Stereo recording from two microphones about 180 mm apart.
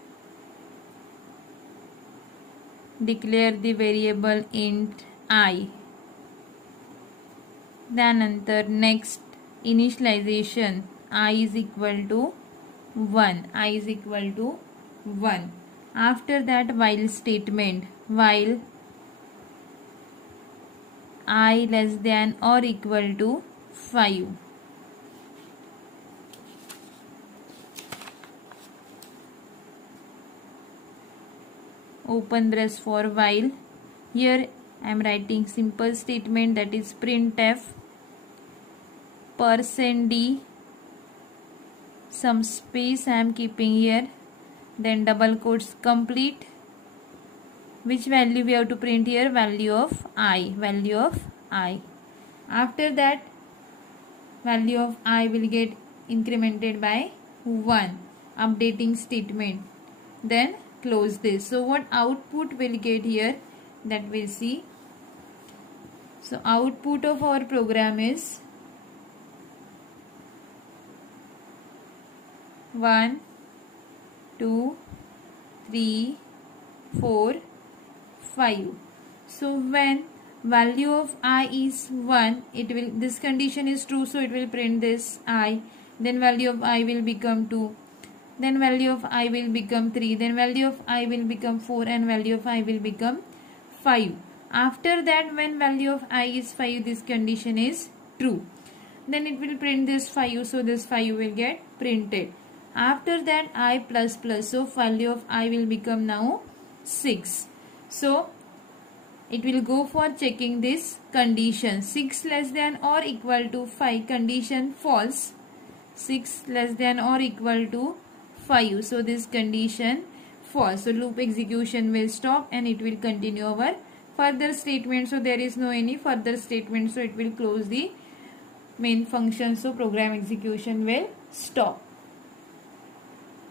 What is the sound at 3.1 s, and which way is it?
A woman's voice, 65° left (ahead or behind).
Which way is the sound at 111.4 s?
55° left (ahead or behind).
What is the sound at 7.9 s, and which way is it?
A woman's voice, 70° left (ahead or behind).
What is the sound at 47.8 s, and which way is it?
A woman's voice, 65° left (ahead or behind).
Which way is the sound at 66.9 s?
55° left (ahead or behind).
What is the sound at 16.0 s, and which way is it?
A woman's voice, 60° left (ahead or behind).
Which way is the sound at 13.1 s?
60° left (ahead or behind).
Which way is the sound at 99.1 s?
50° left (ahead or behind).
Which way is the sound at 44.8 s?
65° left (ahead or behind).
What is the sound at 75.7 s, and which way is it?
A woman's voice, 55° left (ahead or behind).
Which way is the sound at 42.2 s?
70° left (ahead or behind).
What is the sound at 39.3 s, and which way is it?
A woman's voice, 70° left (ahead or behind).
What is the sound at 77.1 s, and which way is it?
A woman's voice, 55° left (ahead or behind).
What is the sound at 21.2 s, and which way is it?
A woman's voice, 65° left (ahead or behind).